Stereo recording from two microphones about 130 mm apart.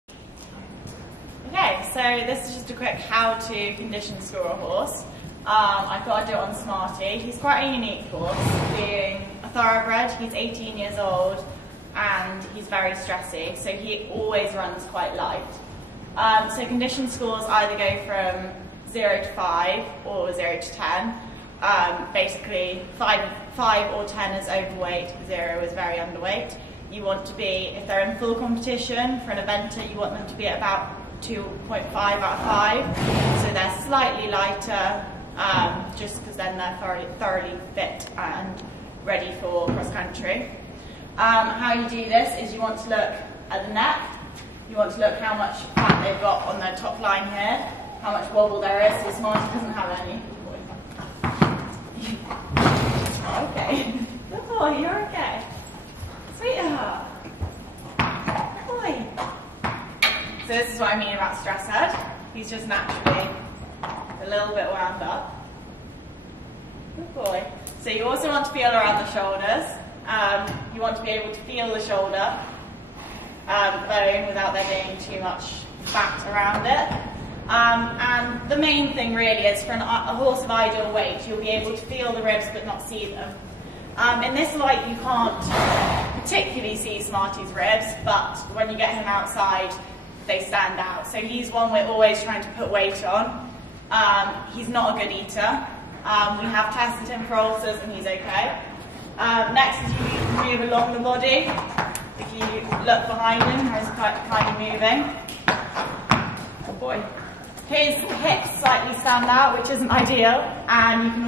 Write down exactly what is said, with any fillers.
Okay, so this is just a quick how to condition school a horse. Um, I thought I'd do it on Smarty. He's quite a unique horse, being a thoroughbred. He's eighteen years old and he's very stressy, so he always runs quite light. Um, so condition scores either go from zero to five or zero to ten. Um, basically, five, five or ten is overweight, zero is very underweight. You want to be, if they're in full competition for an eventer, you want them to be at about two point five out of five, so they're slightly lighter, um, just because then they're thoroughly, thoroughly fit and ready for cross-country. Um, how you do this is you want to look at the neck, you want to look how much fat they've got on their top line here, how much wobble there is, so Smarty doesn't have any. Okay, good boy, you're okay. Sweetheart. Good boy. So this is what I mean about stress head. He's just naturally a little bit wound up. Good boy. So you also want to feel around the shoulders. Um, you want to be able to feel the shoulder um, bone without there being too much fat around it. Um, and the main thing really is for an, a horse of ideal weight, you'll be able to feel the ribs but not see them. Um, in this light you can't particularly see Smarty's ribs, but when you get him outside they stand out. So he's one we're always trying to put weight on. Um, he's not a good eater. Um, we have tested him for ulcers and he's okay. Um, next is you move along the body. If you look behind him, he's kind of moving. Oh boy. His hips slightly stand out, which isn't ideal, and you can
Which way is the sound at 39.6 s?
15° right (ahead or behind).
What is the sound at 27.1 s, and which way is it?
A woman's voice, 10° right (ahead or behind).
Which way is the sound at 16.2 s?
10° right (ahead or behind).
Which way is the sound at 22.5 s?
15° right (ahead or behind).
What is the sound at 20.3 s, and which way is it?
A woman's voice, 10° right (ahead or behind).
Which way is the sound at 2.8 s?
10° right (ahead or behind).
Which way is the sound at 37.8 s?
10° right (ahead or behind).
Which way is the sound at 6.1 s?
10° right (ahead or behind).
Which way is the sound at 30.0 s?
10° right (ahead or behind).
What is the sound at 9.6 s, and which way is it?
A woman's voice, 10° right (ahead or behind).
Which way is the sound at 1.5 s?
10° right (ahead or behind).